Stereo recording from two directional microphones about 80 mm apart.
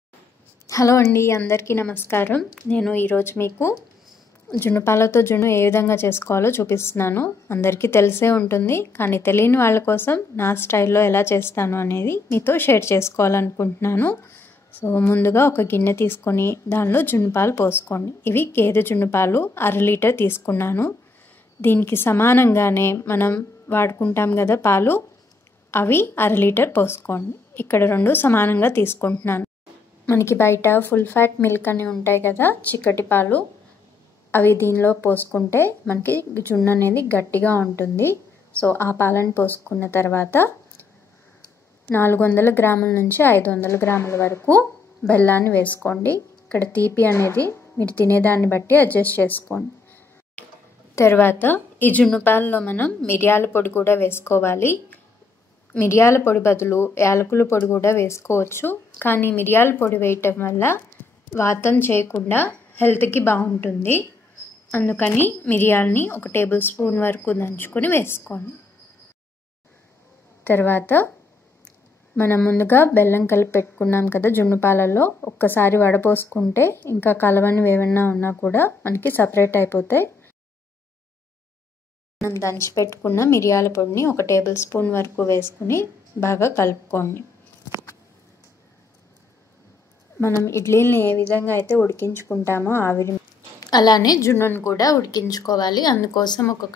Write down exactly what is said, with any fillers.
Hello అండి, అందరికీ నమస్కారం. నేను ఈరోజు మీకు జున్ను పాలతో జున్ను ఏ విధంగా చేసుకోవాలో చూపిస్తున్నాను. అందరికీ తెలిసే ఉంటుంది, కానీ తెలియని వాళ్ళ కోసం నా స్టైల్లో ఎలా చేస్తాను అనేది మీతో షేర్ చేసుకోవాలనుకుంటున్నాను. సో ముందుగా ఒక గిన్నె తీసుకొని దానిలో జున్ను పాలు పోసుకోండి. ఇవి గేదె జున్ను పాలు అర లీటర్ తీసుకున్నాను. దీనికి సమానంగానే మనం వాడుకుంటాం కదా పాలు, అవి అర లీటర్ పోసుకోండి. ఇక్కడ రెండు సమానంగా తీసుకుంటున్నాను. మనకి బయట ఫుల్ ఫ్యాట్ మిల్క్ అని ఉంటాయి కదా, చిక్కటి పాలు, అవి దీనిలో పోసుకుంటే మనకి జున్ను అనేది గట్టిగా ఉంటుంది. సో ఆ పాలను పోసుకున్న తర్వాత నాలుగు వందల గ్రాముల నుంచి ఐదు వందల గ్రాముల వరకు బెల్లాన్ని వేసుకోండి. ఇక్కడ తీపి అనేది మీరు తినేదాన్ని బట్టి అడ్జస్ట్ చేసుకోండి. తర్వాత ఈ జున్ను పాలలో మనం మిరియాల పొడి కూడా వేసుకోవాలి. మిరియాల పొడి బదులు యాలకుల పొడి కూడా వేసుకోవచ్చు, కానీ మిరియాల పొడి వేయటం వల్ల వాతం చేయకుండా హెల్త్కి బాగుంటుంది. అందుకని మిరియాలని ఒక టేబుల్ స్పూన్ వరకు దంచుకొని వేసుకోండి. తర్వాత మనం ముందుగా బెల్లం కలిపి పెట్టుకున్నాం కదా జున్ను పాలల్లో, ఒక్కసారి వడపోసుకుంటే ఇంకా కలవని ఏమన్నా ఉన్నా కూడా మనకి సపరేట్ అయిపోతాయి. మనం దంచి పెట్టుకున్న మిరియాల పొడిని ఒక టేబుల్ స్పూన్ వరకు వేసుకుని బాగా కలుపుకోండి. మనం ఇడ్లీని ఏ విధంగా అయితే ఉడికించుకుంటామో ఆవిరి అలానే జున్నును కూడా ఉడికించుకోవాలి. అందుకోసం ఒక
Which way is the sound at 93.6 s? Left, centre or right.
Left.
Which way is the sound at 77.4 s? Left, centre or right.
Left.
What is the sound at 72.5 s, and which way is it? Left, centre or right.
A woman's voice, left.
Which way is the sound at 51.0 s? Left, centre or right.
Left.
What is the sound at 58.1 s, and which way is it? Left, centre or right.
A woman's voice, left.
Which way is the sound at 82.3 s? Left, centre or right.
Left.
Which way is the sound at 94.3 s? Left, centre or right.
Left.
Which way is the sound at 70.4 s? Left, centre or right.
Left.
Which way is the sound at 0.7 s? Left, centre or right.
Left.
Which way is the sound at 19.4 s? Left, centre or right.
Left.